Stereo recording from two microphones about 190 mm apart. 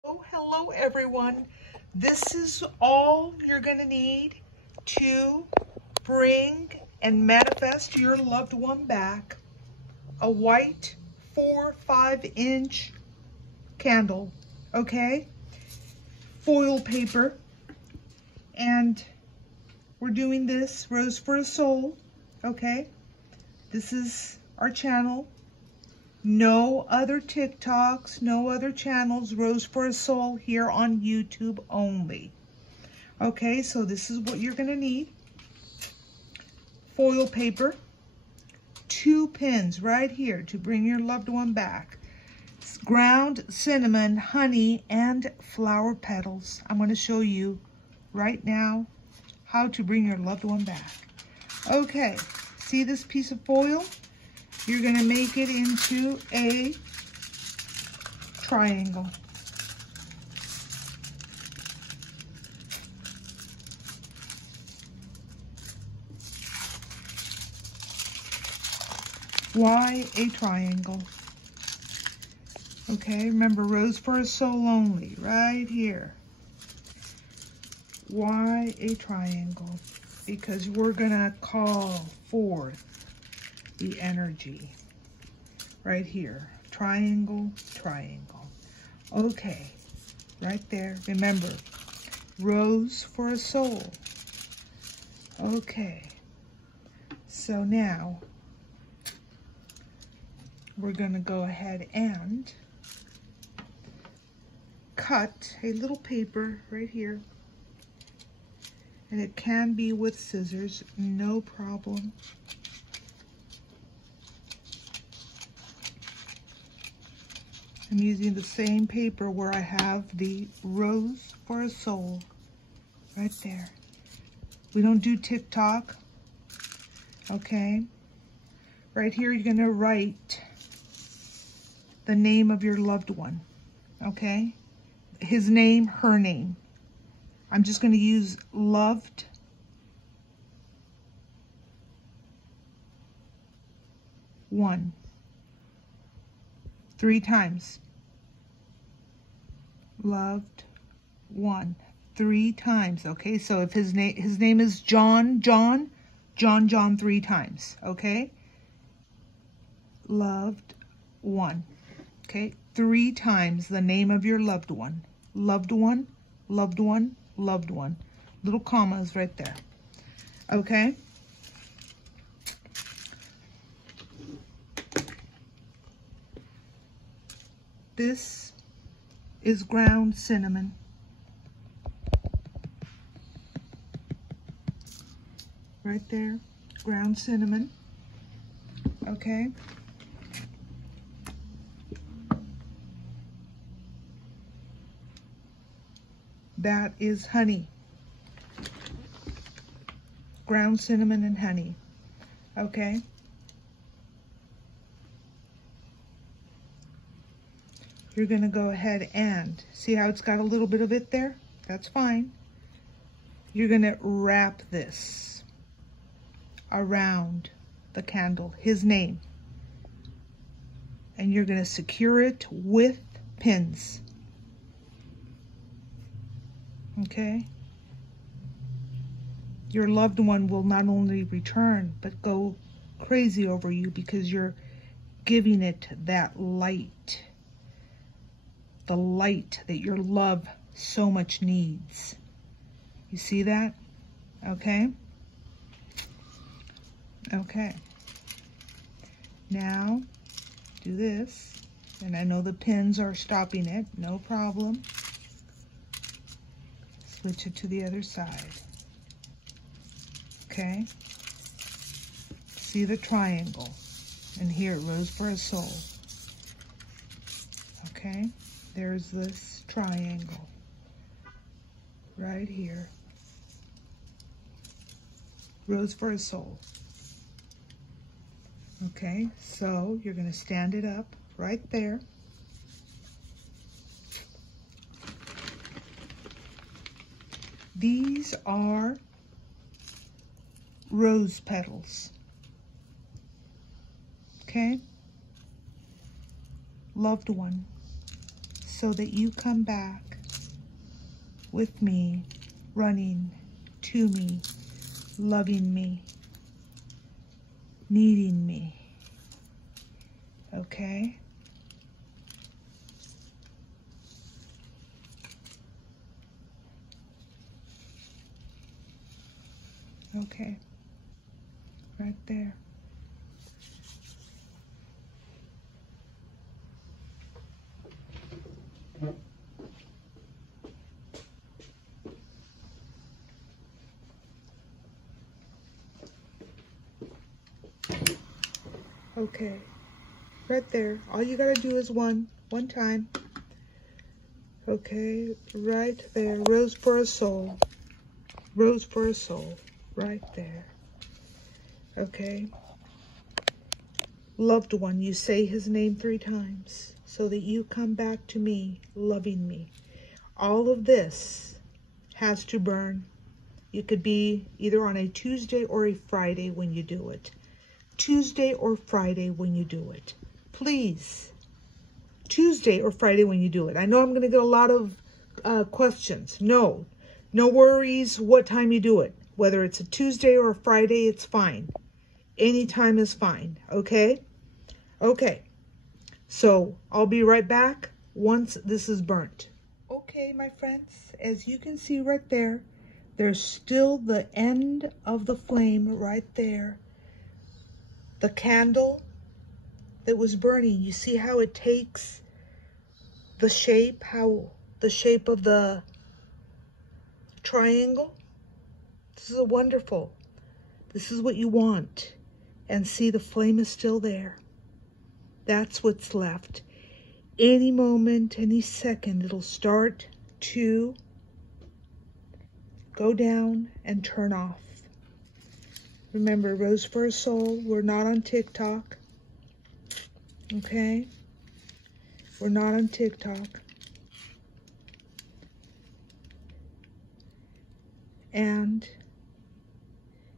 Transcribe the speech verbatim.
Oh, hello everyone. This is all you're going to need to bring and manifest your loved one back. A white four, five inch candle, okay? Foil paper. And we're doing this Rose for a Soul, okay? This is our channel. No other TikToks, no other channels, Rose for a Soul here on YouTube only. Okay, so this is what you're going to need. Foil paper, two pins right here to bring your loved one back. Ground cinnamon, honey, and flower petals. I'm going to show you right now how to bring your loved one back. Okay, see this piece of foil? You're going to make it into a triangle. Why a triangle? Okay, remember, Rose for a Soul only, right here. Why a triangle? Because we're going to call forth the energy right here. Triangle, triangle. Okay, right there. Remember, Rose for a Soul. Okay, so now we're going to go ahead and cut a little paper right here. And it can be with scissors, no problem. I'm using the same paper where I have the Rose for a Soul right there. We don't do TikTok, okay? Right here, you're gonna write the name of your loved one, okay? His name, her name. I'm just gonna use loved. One. Three times. Loved one. Three times. Okay, so if his name his name is John, John, John, John three times. Okay. Loved one. Okay, three times the name of your loved one. Loved one, loved one, loved one. Little commas right there. Okay. This is ground cinnamon. Right there, ground cinnamon. Okay. That is honey. Ground cinnamon and honey. Okay. You're going to go ahead and see how it's got a little bit of it there? That's fine. You're going to wrap this around the candle, his name. And you're going to secure it with pins. Okay? Your loved one will not only return, but go crazy over you because you're giving it that light. the light that your love so much needs. You see that? Okay. Okay. Now, do this. And I know the pins are stopping it. No problem. Switch it to the other side. Okay. See the triangle. And here, Rose for a Soul. Okay. There's this triangle. Right here. Rose for a Soul. Okay, so you're going to stand it up right there. These are rose petals. Okay? Loved one, so that you come back with me, running to me, loving me, needing me. Okay? Okay. Right there. Okay, right there. All you gotta do is one, one time. Okay, right there. Rose for a Soul. Rose for a Soul. Right there. Okay. Loved one, you say his name three times so that you come back to me, loving me. All of this has to burn. It could be either on a Tuesday or a Friday when you do it. Tuesday or Friday when you do it. Please. Tuesday or Friday when you do it. I know I'm going to get a lot of uh, questions. No. No worries what time you do it. Whether it's a Tuesday or a Friday, it's fine. Any time is fine. Okay? Okay. So, I'll be right back once this is burnt. Okay, my friends. As you can see right there, there's still the end of the flame right there. The candle that was burning, you see how it takes the shape, how the shape of the triangle? This is a wonderful. This is what you want. And see, the flame is still there. That's what's left. Any moment, any second, it'll start to go down and turn off. Remember, Rose for a Soul, we're not on TikTok. Okay? We're not on TikTok. And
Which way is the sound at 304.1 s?
15° left (ahead or behind).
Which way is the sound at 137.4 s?
45° left (ahead or behind).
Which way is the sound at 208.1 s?
55° left (ahead or behind).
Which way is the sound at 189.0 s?
50° left (ahead or behind).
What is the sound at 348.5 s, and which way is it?
Speech, 45° left (ahead or behind).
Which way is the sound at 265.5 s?
20° left (ahead or behind).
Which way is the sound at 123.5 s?
50° left (ahead or behind).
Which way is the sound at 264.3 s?
55° left (ahead or behind).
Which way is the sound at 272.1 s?
50° left (ahead or behind).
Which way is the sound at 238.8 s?
55° left (ahead or behind).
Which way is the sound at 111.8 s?
20° left (ahead or behind).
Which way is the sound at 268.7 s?
50° left (ahead or behind).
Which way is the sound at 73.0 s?
55° left (ahead or behind).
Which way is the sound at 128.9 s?
55° left (ahead or behind).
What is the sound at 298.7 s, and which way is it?
Speech, 50° left (ahead or behind).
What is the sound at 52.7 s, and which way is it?
Speech, 55° left (ahead or behind).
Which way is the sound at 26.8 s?
50° left (ahead or behind).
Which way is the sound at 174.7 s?
10° left (ahead or behind).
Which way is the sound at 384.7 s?
35° left (ahead or behind).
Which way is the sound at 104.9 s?
55° left (ahead or behind).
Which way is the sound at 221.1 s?
55° left (ahead or behind).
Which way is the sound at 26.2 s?
35° left (ahead or behind).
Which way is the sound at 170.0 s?
55° left (ahead or behind).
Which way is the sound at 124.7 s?
50° left (ahead or behind).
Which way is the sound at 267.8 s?
55° left (ahead or behind).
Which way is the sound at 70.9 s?
15° left (ahead or behind).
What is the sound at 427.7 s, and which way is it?
Speech, 35° left (ahead or behind).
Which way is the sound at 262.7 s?
55° left (ahead or behind).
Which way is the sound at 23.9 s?
35° left (ahead or behind).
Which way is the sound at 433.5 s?
35° left (ahead or behind).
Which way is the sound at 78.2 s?
50° left (ahead or behind).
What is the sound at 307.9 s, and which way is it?
Speech, 55° left (ahead or behind).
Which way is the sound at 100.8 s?
50° left (ahead or behind).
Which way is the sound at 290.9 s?
45° left (ahead or behind).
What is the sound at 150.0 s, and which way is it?
Speech, 40° left (ahead or behind).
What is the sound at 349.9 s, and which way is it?
Speech, 35° left (ahead or behind).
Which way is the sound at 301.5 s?
50° left (ahead or behind).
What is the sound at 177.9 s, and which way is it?
Speech, 55° left (ahead or behind).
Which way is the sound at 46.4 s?
55° left (ahead or behind).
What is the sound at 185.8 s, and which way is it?
Speech, 40° left (ahead or behind).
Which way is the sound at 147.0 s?
45° left (ahead or behind).